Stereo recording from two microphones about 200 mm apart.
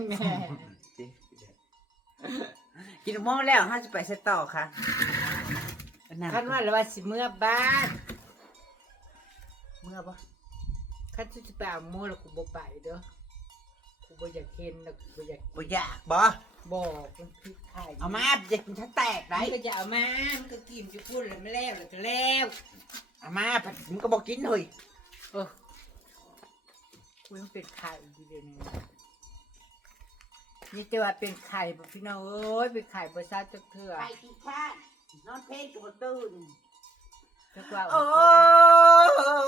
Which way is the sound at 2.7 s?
5° left (ahead or behind).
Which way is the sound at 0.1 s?
15° right (ahead or behind).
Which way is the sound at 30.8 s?
10° left (ahead or behind).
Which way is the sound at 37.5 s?
10° left (ahead or behind).